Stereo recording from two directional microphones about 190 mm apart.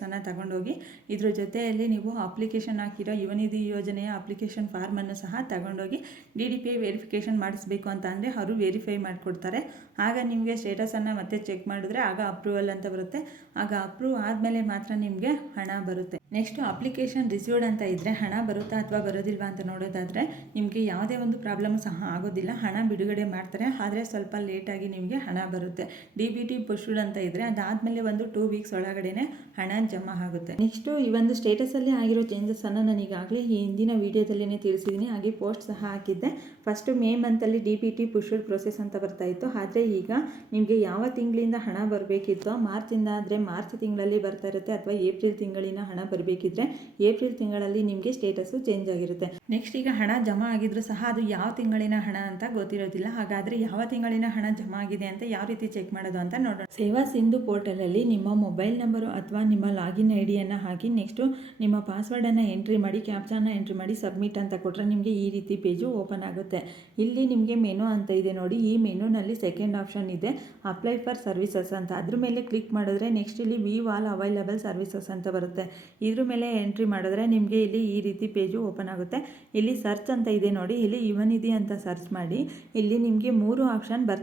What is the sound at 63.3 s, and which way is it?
A woman's voice, 30° right (ahead or behind).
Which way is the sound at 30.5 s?
20° right (ahead or behind).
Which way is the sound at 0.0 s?
45° right (ahead or behind).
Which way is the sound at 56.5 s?
35° right (ahead or behind).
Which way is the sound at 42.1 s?
20° right (ahead or behind).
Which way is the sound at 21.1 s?
45° right (ahead or behind).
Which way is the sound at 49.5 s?
45° right (ahead or behind).